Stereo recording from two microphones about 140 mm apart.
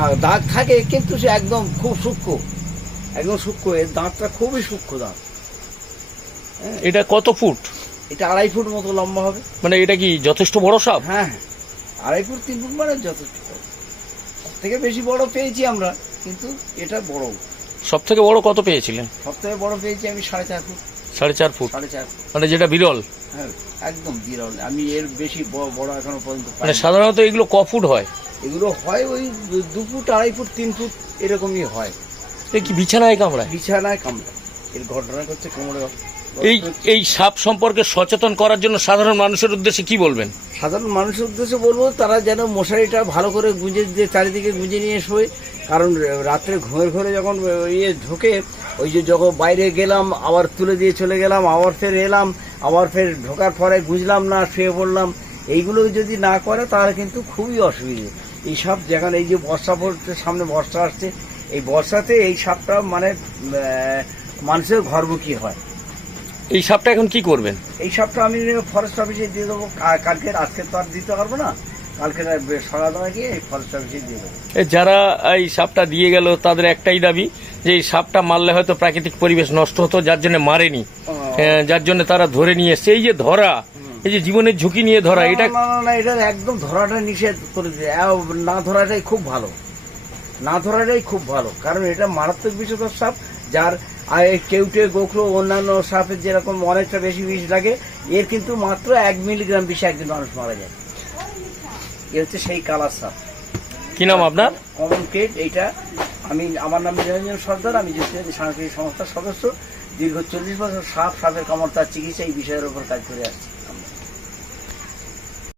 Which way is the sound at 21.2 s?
10° right (ahead or behind).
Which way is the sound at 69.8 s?
20° right (ahead or behind).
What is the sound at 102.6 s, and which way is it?
Speech, 15° right (ahead or behind).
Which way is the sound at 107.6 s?
15° right (ahead or behind).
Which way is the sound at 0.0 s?
5° right (ahead or behind).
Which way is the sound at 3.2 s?
5° right (ahead or behind).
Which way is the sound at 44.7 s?
Centre (ahead or behind).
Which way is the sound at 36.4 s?
5° right (ahead or behind).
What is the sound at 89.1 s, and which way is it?
A man's voice, 15° right (ahead or behind).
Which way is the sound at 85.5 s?
20° right (ahead or behind).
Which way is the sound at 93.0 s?
20° right (ahead or behind).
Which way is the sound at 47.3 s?
15° right (ahead or behind).